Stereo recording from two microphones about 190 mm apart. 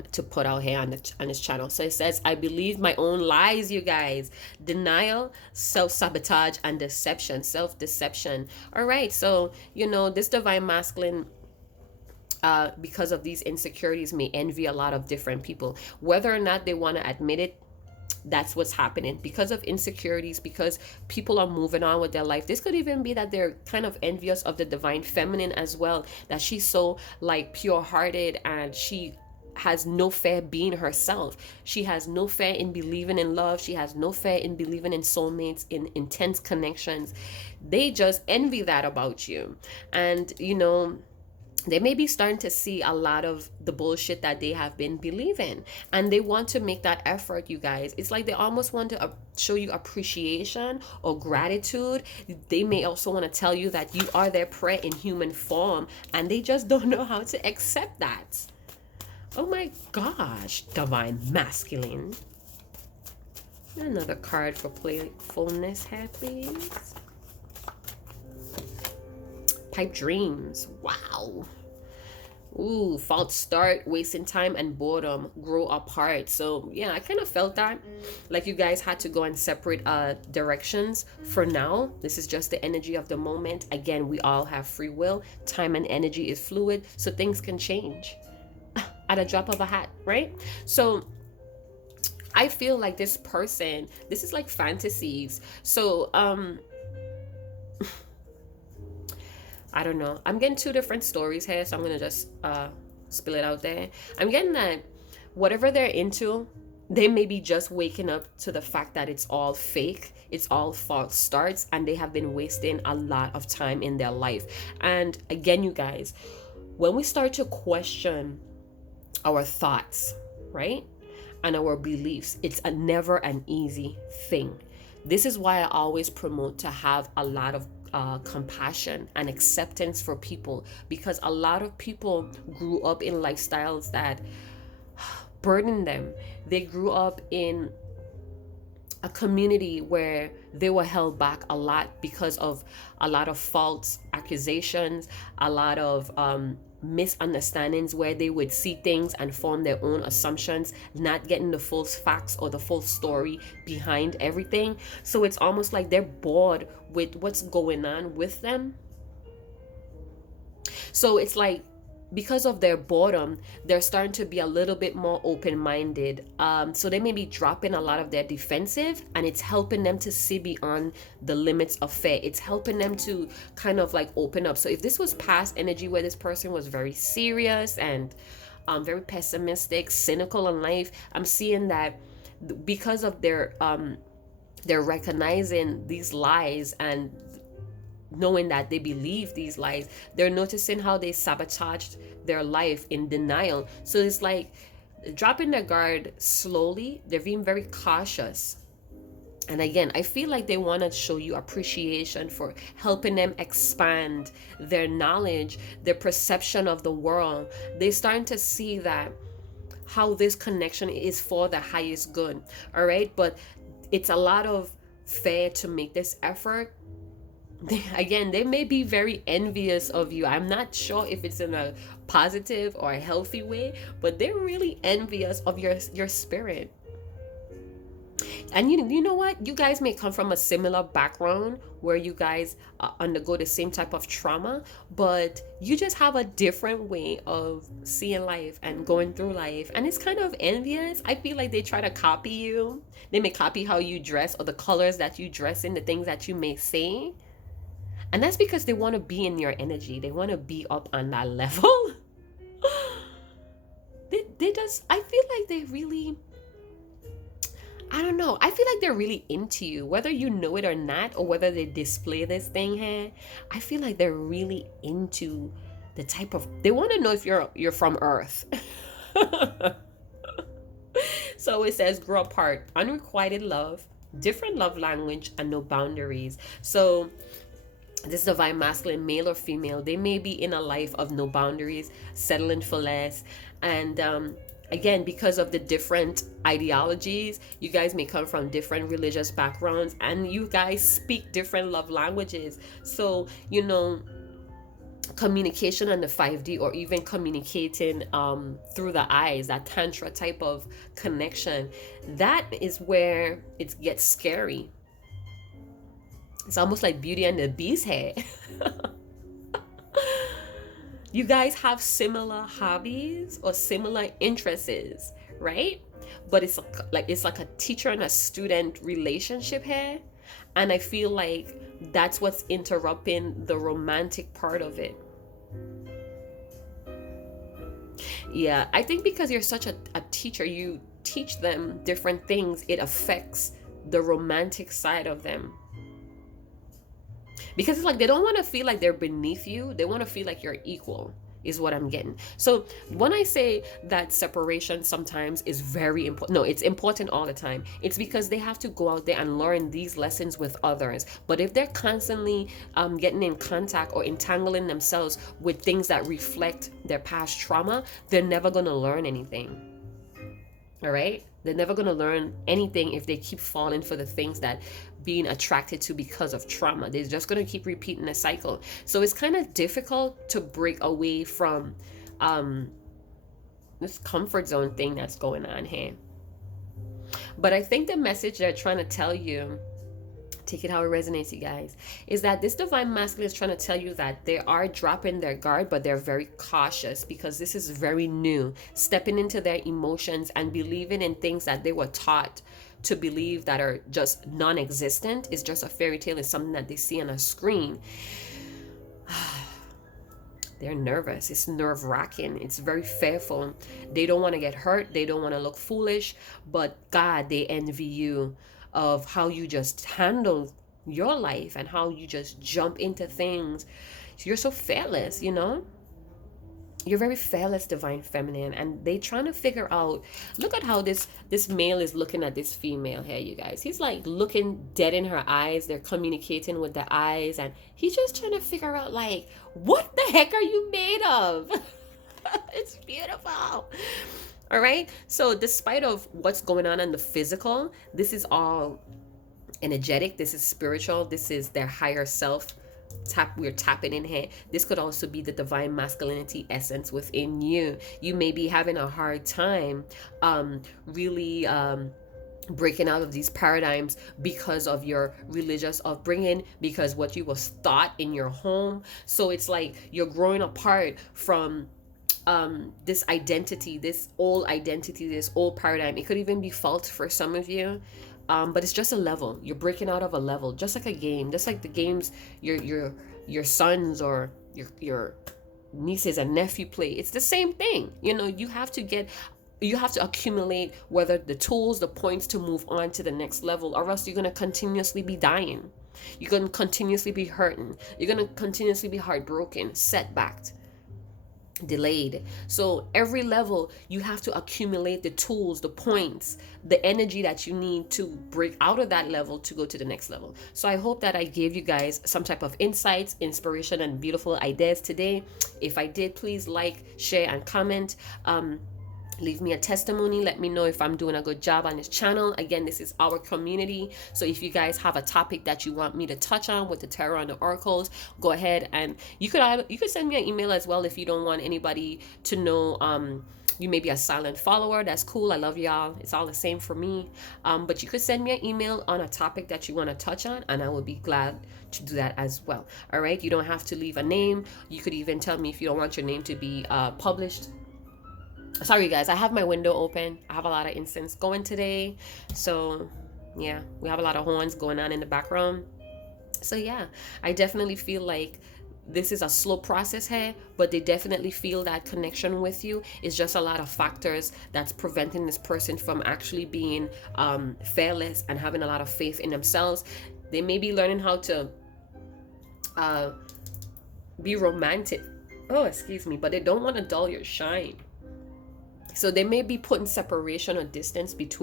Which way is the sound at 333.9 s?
45° left (ahead or behind).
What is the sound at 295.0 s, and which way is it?
Speech, 50° left (ahead or behind).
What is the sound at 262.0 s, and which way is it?
A woman's voice, 45° left (ahead or behind).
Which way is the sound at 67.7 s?
30° left (ahead or behind).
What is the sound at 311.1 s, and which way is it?
Speech, 40° left (ahead or behind).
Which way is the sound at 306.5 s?
50° left (ahead or behind).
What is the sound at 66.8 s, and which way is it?
Speech, 30° left (ahead or behind).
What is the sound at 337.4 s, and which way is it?
Speech, 40° left (ahead or behind).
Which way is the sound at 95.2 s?
55° left (ahead or behind).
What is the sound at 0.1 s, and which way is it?
Speech, 45° left (ahead or behind).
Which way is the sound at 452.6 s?
55° left (ahead or behind).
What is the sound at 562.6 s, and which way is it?
Music, 50° left (ahead or behind).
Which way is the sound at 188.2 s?
50° left (ahead or behind).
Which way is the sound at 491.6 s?
50° left (ahead or behind).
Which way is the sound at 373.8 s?
40° left (ahead or behind).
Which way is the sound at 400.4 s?
50° left (ahead or behind).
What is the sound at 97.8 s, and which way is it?
Speech, 50° left (ahead or behind).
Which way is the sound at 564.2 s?
50° left (ahead or behind).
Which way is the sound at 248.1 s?
50° left (ahead or behind).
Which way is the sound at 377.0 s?
45° left (ahead or behind).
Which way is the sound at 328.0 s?
40° left (ahead or behind).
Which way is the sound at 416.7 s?
50° left (ahead or behind).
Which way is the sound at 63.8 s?
50° left (ahead or behind).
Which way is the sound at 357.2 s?
55° left (ahead or behind).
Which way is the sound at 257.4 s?
40° left (ahead or behind).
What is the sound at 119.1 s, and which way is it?
Speech, 40° left (ahead or behind).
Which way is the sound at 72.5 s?
50° left (ahead or behind).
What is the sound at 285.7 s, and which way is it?
Speech, 50° left (ahead or behind).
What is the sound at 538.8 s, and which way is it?
A woman's voice, 40° left (ahead or behind).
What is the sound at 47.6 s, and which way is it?
Speech, 45° left (ahead or behind).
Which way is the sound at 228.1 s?
45° left (ahead or behind).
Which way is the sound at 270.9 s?
40° left (ahead or behind).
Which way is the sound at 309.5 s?
40° left (ahead or behind).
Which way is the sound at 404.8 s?
55° left (ahead or behind).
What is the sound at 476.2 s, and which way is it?
A woman's voice, 40° left (ahead or behind).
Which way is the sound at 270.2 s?
40° left (ahead or behind).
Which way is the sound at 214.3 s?
45° left (ahead or behind).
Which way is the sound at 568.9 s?
50° left (ahead or behind).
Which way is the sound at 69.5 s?
40° left (ahead or behind).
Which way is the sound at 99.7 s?
50° left (ahead or behind).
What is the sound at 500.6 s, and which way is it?
Speech, 45° left (ahead or behind).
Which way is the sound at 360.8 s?
50° left (ahead or behind).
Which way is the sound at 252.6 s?
40° left (ahead or behind).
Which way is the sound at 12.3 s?
50° left (ahead or behind).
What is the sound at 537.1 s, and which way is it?
Speech, 15° left (ahead or behind).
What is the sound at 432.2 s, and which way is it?
Speech, 40° left (ahead or behind).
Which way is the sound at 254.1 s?
40° left (ahead or behind).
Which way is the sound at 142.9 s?
45° left (ahead or behind).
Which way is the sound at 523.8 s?
50° left (ahead or behind).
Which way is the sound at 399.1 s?
50° left (ahead or behind).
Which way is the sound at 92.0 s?
55° left (ahead or behind).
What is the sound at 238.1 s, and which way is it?
A woman's voice, 45° left (ahead or behind).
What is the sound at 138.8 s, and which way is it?
Speech, 55° left (ahead or behind).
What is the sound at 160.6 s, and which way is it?
Speech, 45° left (ahead or behind).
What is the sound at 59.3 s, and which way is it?
Speech, 45° left (ahead or behind).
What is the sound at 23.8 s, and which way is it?
A woman's voice, 40° left (ahead or behind).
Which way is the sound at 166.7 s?
50° left (ahead or behind).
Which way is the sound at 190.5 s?
50° left (ahead or behind).